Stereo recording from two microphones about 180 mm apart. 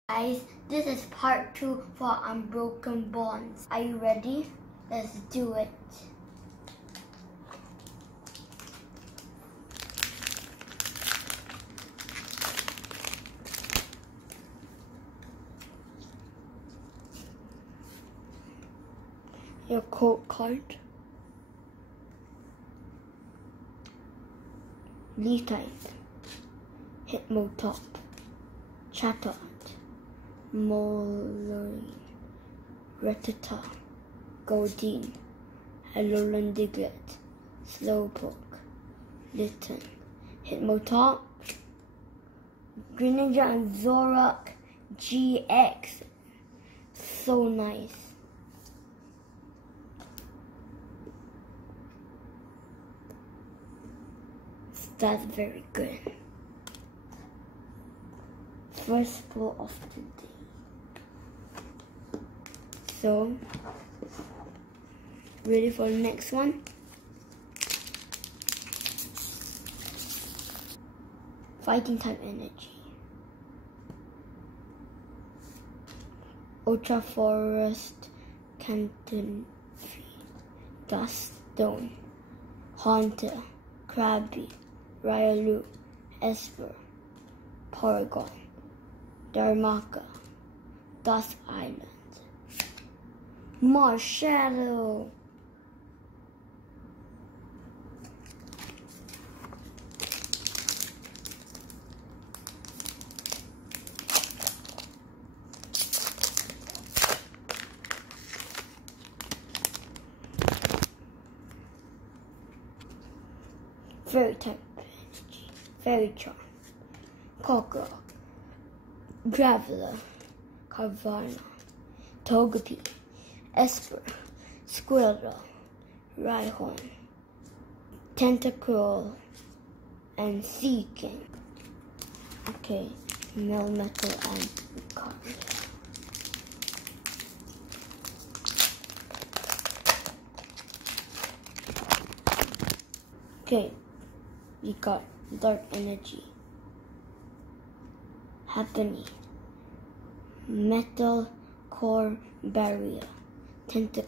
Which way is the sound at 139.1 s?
20° right (ahead or behind).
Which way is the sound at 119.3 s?
45° right (ahead or behind).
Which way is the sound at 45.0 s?
45° right (ahead or behind).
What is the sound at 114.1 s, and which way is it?
A woman's voice, 35° right (ahead or behind).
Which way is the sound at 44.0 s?
50° right (ahead or behind).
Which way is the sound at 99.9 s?
15° right (ahead or behind).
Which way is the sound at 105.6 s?
20° right (ahead or behind).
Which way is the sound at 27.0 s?
40° right (ahead or behind).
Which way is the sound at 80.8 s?
40° right (ahead or behind).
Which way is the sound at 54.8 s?
50° right (ahead or behind).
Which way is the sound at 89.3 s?
40° right (ahead or behind).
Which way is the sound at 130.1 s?
40° right (ahead or behind).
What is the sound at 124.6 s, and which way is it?
A woman's voice, 45° right (ahead or behind).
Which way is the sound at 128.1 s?
40° right (ahead or behind).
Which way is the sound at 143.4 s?
35° right (ahead or behind).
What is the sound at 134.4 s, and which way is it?
Shuffling cards, centre (ahead or behind).